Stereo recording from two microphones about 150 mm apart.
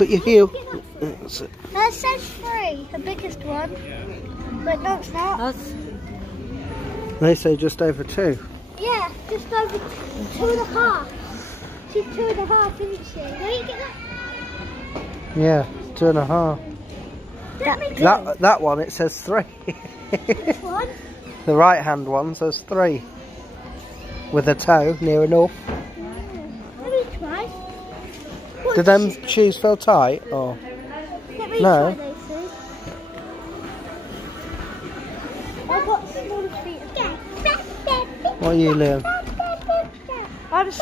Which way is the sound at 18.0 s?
15° left (ahead or behind).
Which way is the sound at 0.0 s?
Centre (ahead or behind).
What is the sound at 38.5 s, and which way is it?
Speech, 5° left (ahead or behind).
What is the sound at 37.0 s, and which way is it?
Children playing, 80° left.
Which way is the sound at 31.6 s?
30° left (ahead or behind).